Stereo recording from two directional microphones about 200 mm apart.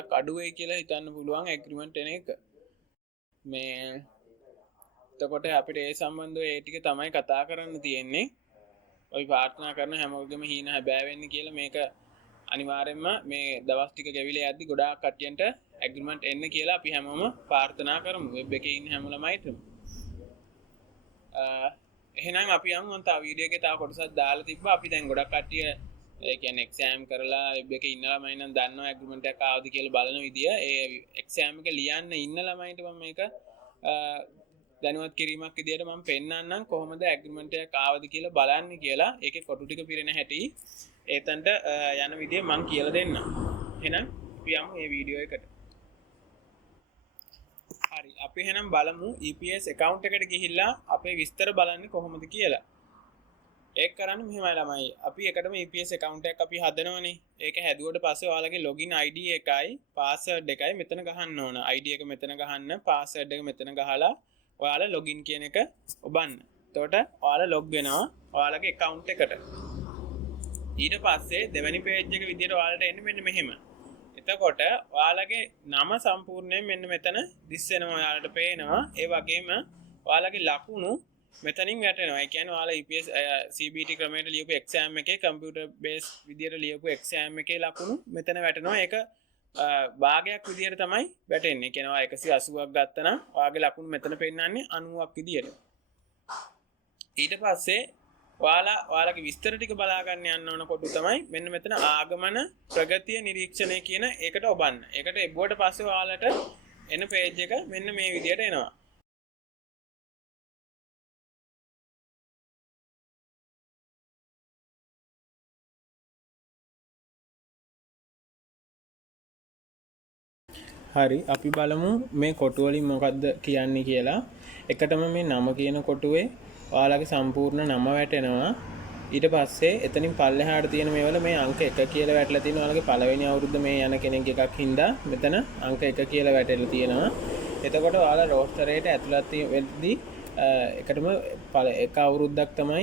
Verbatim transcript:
අඩුවේ කියලා හිතන්න පුළුවන් ඇග්‍රිමන්ට් එන එක. මේ එතකොට අපිට ඒ සම්බන්ධව ඒ ටික තමයි කතා කරන්න තියෙන්නේ. අපි ප්‍රාර්ථනා කරන හැමෝගෙම හීන හැබෑ වෙන්න කියලා මේක අනිවාර්යෙන්ම මේ දවස් ටික ගෙවිලා යද්දි ගොඩාක් කට්ටියන්ට ඇග්‍රිමන්ට් එන්න කියලා අපි හැමෝම ප්‍රාර්ථනා කරමු. වෙබ් එකේ ඉන්න හැම ළමයිටම. එහෙනම් අපි යමු තව වීඩියෝ එකේ තව කොටසක් දාලා තිබ්බා. අපි දැන් ගොඩක් කට්ටිය ඒ කියන්නේ එක්සෑම් කරලා වෙබ් එකේ ඉන්න ළමයි නම් දන්නවා ඇග්‍රිමන්ට් එකක් ආවද කියලා බලන විදිය. ඒ එක්සෑම් එක ලියන්න ඉන්න ළමයින්ට මම මේක දැනුවත් කිරීමක් විදියට මම පෙන්නන්නම් කොහොමද ඇග්‍රිමන්ට් එකක් ආවද කියලා බලන්න කියලා. ඒකේ කොටු ටික පිරෙන හැටි ඒතන්ට යන විදිය මම කියලා දෙන්නම්. එහෙනම් අපි යමු මේ වීඩියෝ එකට. හරි අපි එහෙනම් බලමු E P S account එකට ගිහිල්ලා අපේ විස්තර බලන්නේ කොහොමද කියලා. ඒක කරන්නේ මෙහෙමයි ළමයි. අපි එකටම E P S account එකක් අපි හදනවනේ. ඒක හැදුවට පස්සේ ඔයාලගේ login I D එකයි password එකයි මෙතන ගහන්න ඕන. I D එක මෙතන ගහන්න, password එක මෙතන ගහලා ඔයාලා login කියන එක ඔබන්න. එතකොට ඔයාලා log වෙනවා ඔයාලගේ account එකට. ඊට පස්සේ දෙවෙනි page එක විදියට ඔයාලට එන්නේ මෙන්න මෙහෙම. එතකොට ඔයාලගේ නම සම්පූර්ණයෙන් මෙන්න මෙතන දිස් වෙනවා ඔයාලට පේනවා. ඒ වගේම ඔයාලගේ ලකුණු මෙතනින් වැටෙනවා. ඒ කියන්නේ ඔයාලා E P S C B T ක්‍රමයට ලියපු exam එකේ computer based විදියට ලියපු exam එකේ ලකුණු මෙතන වැටෙනවා. ඒක භාගයක් විදියට තමයි වැටෙන්නේ. ඒ කියන්නේ ඔයා එකසිය අසූවක් ගත්තා නම් ඔයාගේ ලකුණු මෙතන පෙන්නන්නේ අනූවක් විදියට. ඊට පස්සේ ඔයාලා ඔයාලගේ විස්තර ටික බලා ගන්න යන්න ඕන කොටු තමයි මෙන්න මෙතන ආගමන ප්‍රගතිය නිරීක්ෂණය කියන එකට ඔබන්න. ඒකට එබුවට පස්සේ ඔයාලට එන page එක මෙන්න මේ විදියට එනවා. හරි අපි බලමු මේ කොටු වලින් මොකද්ද කියන්නේ කියලා. එකටම මේ නම කියන කොටුවේ ඔයාලගේ සම්පූර්ණ නම වැටෙනවා. ඊට පස්සේ එතනින් පල්ලෙහාට තියෙන මේවල මේ අංක එක කියලා වැටලා තියෙනවා. ඔයාලගේ පළවෙනි අවුරුද්ද මේ යන කෙනෙක් එකක් හින්දා මෙතන අංක එක කියලා වැටෙලා තියෙනවා. එතකොට ඔයාලා රෝස්ටරේට ඇතුළත් වෙද්දී එකටම එක අවුරුද්දක් තමයි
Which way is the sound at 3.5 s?
45° right (ahead or behind).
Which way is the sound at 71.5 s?
45° right (ahead or behind).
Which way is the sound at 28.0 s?
45° right (ahead or behind).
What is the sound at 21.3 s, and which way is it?
Speech, 45° right (ahead or behind).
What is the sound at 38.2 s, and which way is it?
Speech, 45° right (ahead or behind).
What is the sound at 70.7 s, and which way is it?
Speech, 50° right (ahead or behind).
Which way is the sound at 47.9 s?
45° right (ahead or behind).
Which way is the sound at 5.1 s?
45° right (ahead or behind).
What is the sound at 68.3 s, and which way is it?
Speech, 40° right (ahead or behind).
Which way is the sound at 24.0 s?
45° right (ahead or behind).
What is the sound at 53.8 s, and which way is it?
Speech, 45° right (ahead or behind).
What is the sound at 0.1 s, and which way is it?
Speech, 45° right (ahead or behind).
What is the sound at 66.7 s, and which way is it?
Speech, 40° right (ahead or behind).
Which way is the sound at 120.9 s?
35° right (ahead or behind).